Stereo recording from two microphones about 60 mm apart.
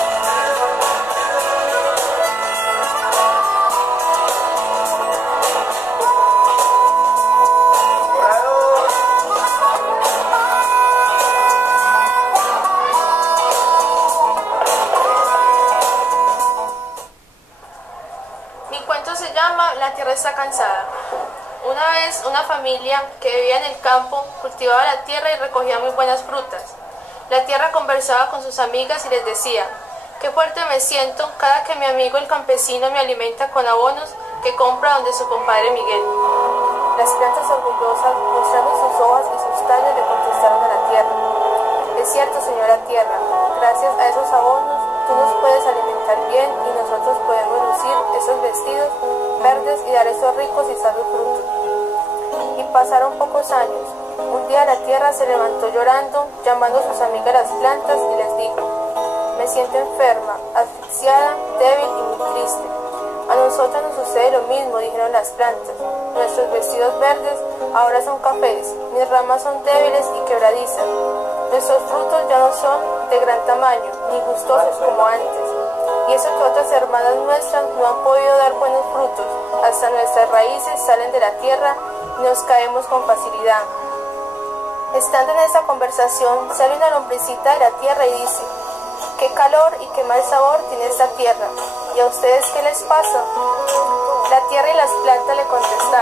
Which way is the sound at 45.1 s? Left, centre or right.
Right.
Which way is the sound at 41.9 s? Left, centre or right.
Left.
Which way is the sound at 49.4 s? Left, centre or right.
Left.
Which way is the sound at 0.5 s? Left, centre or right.
Right.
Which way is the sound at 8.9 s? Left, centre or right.
Right.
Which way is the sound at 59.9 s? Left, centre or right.
Left.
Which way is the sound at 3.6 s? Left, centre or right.
Right.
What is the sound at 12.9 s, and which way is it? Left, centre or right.
Music, right.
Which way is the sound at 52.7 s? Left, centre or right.
Left.